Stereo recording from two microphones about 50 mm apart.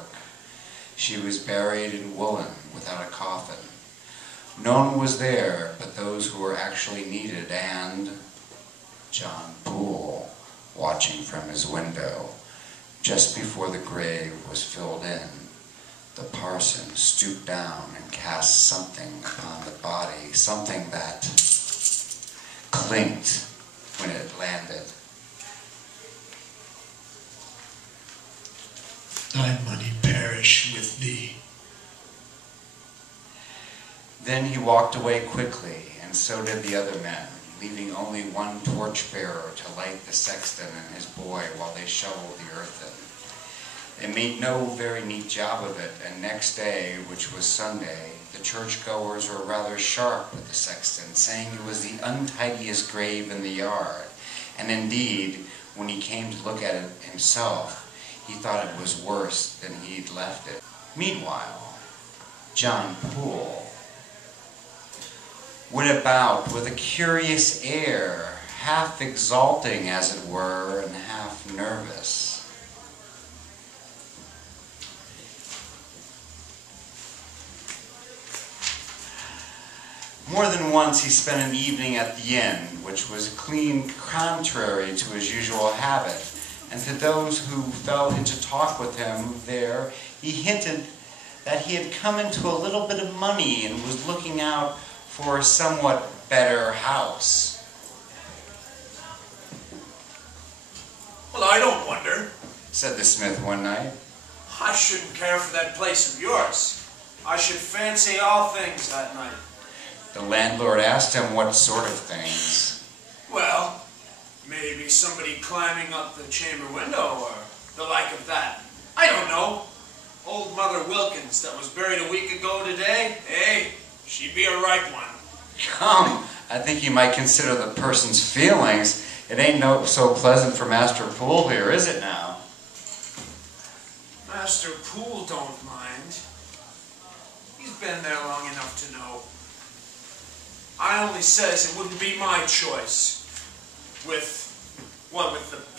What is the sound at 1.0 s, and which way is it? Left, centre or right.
A man's voice, left.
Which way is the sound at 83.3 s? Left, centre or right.
Left.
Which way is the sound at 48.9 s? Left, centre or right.
Centre.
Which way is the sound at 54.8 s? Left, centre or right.
Left.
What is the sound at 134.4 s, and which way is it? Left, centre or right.
A man's voice, centre.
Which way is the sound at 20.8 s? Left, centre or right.
Left.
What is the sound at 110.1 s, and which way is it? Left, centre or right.
Speech, centre.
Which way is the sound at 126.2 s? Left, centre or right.
Centre.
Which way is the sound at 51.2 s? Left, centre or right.
Centre.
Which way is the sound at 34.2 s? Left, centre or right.
Left.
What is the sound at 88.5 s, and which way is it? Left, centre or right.
Speech, centre.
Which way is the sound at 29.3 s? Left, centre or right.
Centre.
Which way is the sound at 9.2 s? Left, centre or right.
Centre.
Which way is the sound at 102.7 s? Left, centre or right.
Left.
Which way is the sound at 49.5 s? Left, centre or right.
Centre.